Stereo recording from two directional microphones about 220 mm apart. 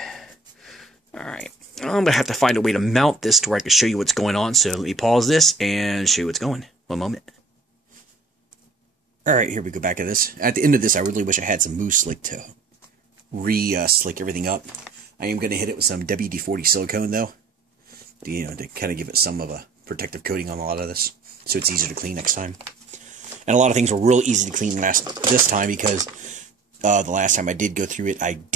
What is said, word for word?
Alright, I'm going to have to find a way to mount this to where I can show you what's going on. So let me pause this and show you what's going. One moment. Alright, here we go back at this. At the end of this, I really wish I had some mousse slick to re-slick uh, everything up. I am going to hit it with some W D forty silicone, though. You know, to kind of give it some of a protective coating on a lot of this, so it's easier to clean next time. And a lot of things were real easy to clean last this time because uh, the last time I did go through it, I did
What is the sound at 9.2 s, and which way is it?
Speech, 35° right (ahead or behind).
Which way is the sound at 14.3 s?
40° right (ahead or behind).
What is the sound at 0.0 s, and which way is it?
Speech, centre (ahead or behind).